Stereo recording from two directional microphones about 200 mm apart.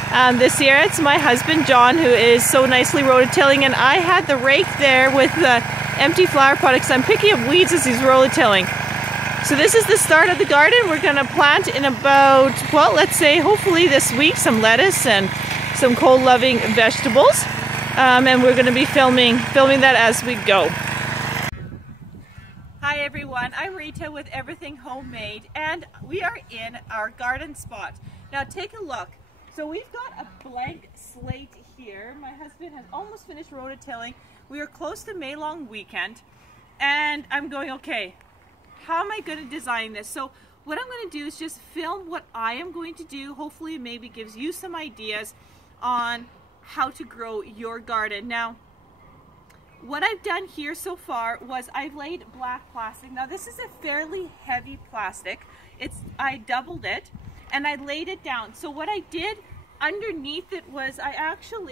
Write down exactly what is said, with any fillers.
Um, this year it's my husband John who is so nicely rototilling, and I had the rake there with the empty flower pot because I'm picking up weeds as he's rototilling. So this is the start of the garden. We're going to plant in about, well, let's say hopefully this week, some lettuce and some cold-loving vegetables. Um, and we're going to be filming, filming that as we go. Hi everyone, I'm Rita with Everything Homemade, and we are in our garden spot. Now take a look. So we've got a blank slate here. My husband has almost finished rototilling. We are close to May long weekend, and I'm going, okay, how am I going to design this? So what I'm going to do is just film what I am going to do. Hopefully it maybe gives you some ideas on how to grow your garden. Now, what I've done here so far was I've laid black plastic. Now this is a fairly heavy plastic. It's I doubled it and I laid it down. So what I did underneath it was I actually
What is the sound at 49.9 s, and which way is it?
A woman's voice, centre (ahead or behind).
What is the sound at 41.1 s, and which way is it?
A woman's voice, centre (ahead or behind).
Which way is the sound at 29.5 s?
15° left (ahead or behind).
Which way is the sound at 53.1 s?
15° right (ahead or behind).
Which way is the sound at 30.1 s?
30° left (ahead or behind).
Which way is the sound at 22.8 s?
Centre (ahead or behind).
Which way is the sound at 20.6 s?
5° left (ahead or behind).